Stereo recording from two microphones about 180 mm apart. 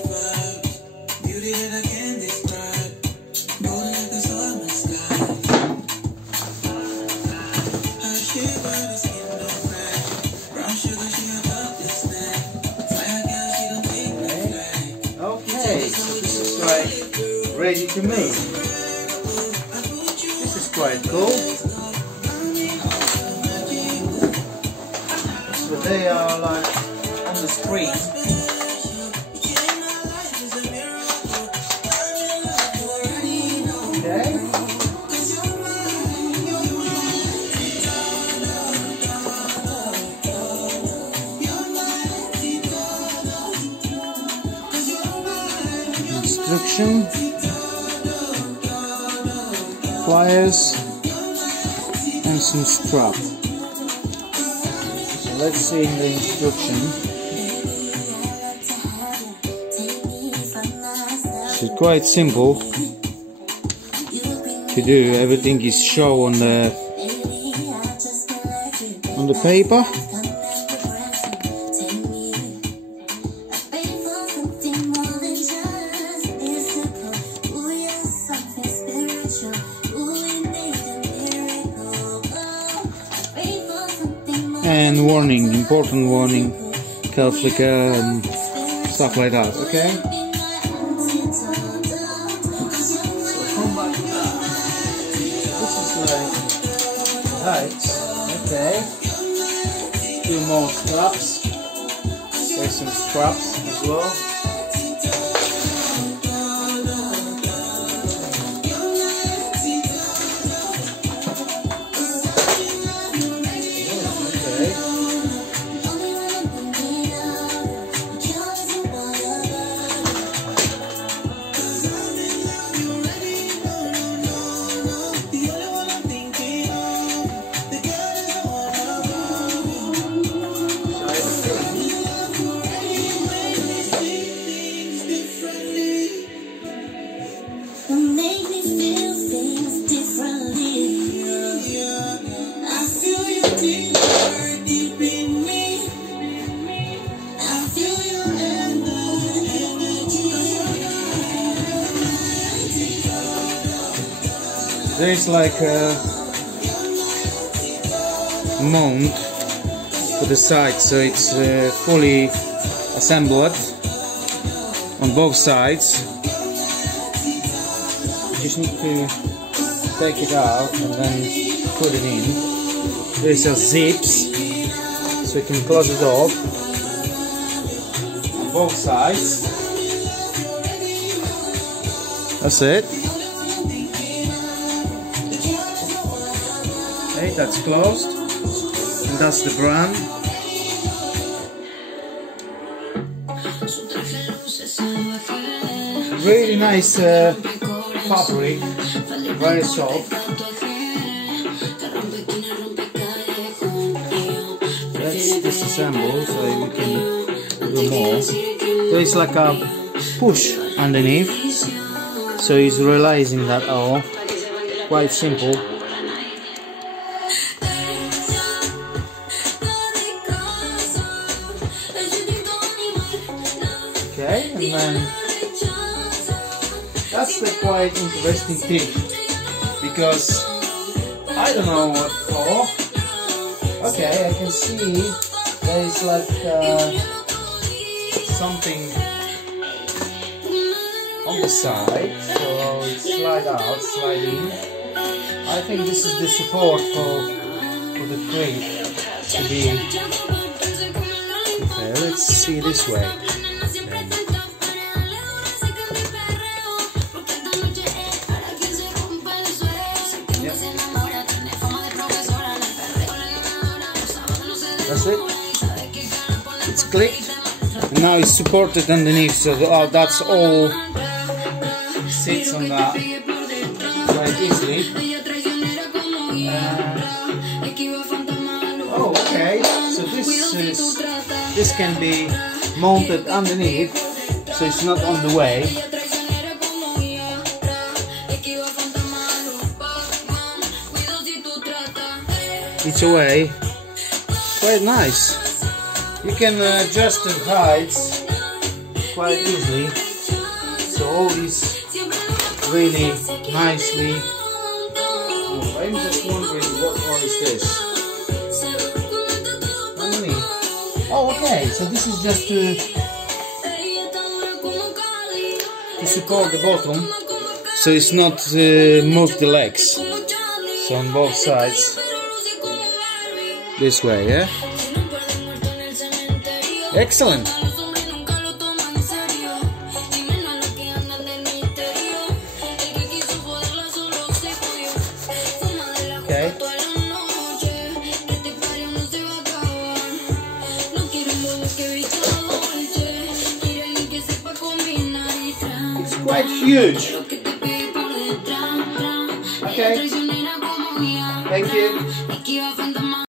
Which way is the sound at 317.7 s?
60° right (ahead or behind).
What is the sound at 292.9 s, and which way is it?
Speech, 65° right (ahead or behind).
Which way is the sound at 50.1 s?
45° right (ahead or behind).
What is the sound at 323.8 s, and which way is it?
Speech, 60° right (ahead or behind).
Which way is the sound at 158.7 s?
75° right (ahead or behind).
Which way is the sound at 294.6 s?
55° right (ahead or behind).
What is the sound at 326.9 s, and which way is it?
Speech, 65° right (ahead or behind).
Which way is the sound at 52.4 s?
60° right (ahead or behind).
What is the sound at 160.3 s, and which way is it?
Speech, 75° right (ahead or behind).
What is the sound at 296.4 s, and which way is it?
Speech, 60° right (ahead or behind).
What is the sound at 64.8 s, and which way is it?
Speech, 50° right (ahead or behind).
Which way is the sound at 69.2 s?
50° right (ahead or behind).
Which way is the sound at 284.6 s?
5° right (ahead or behind).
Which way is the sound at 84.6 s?
45° right (ahead or behind).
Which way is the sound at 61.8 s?
45° right (ahead or behind).